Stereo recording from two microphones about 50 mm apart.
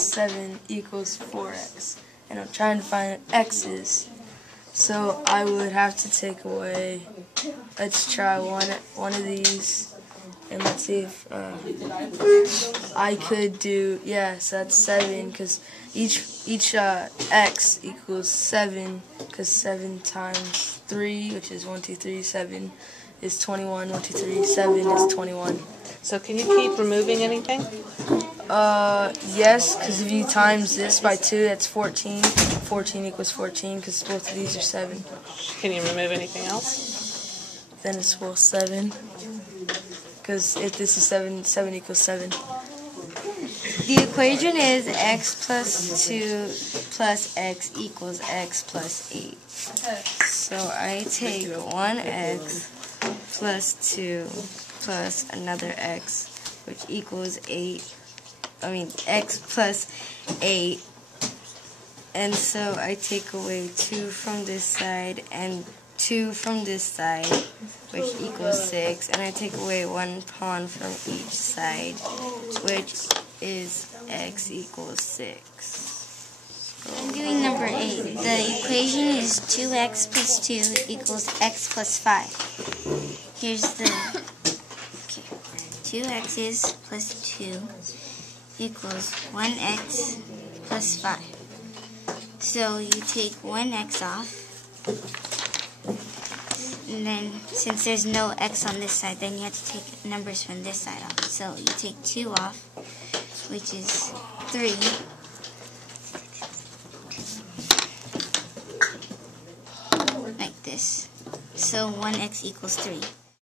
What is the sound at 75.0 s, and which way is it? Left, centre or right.
Speech, centre.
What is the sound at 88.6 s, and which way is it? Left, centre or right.
Speech, left.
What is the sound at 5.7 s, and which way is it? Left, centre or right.
Speech, centre.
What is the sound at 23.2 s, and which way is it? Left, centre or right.
Speech, centre.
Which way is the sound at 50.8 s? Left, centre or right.
Centre.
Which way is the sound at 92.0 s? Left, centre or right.
Left.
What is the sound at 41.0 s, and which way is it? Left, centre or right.
Speech, centre.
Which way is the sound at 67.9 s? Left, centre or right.
Left.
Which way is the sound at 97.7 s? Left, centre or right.
Centre.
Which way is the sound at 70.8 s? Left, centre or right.
Centre.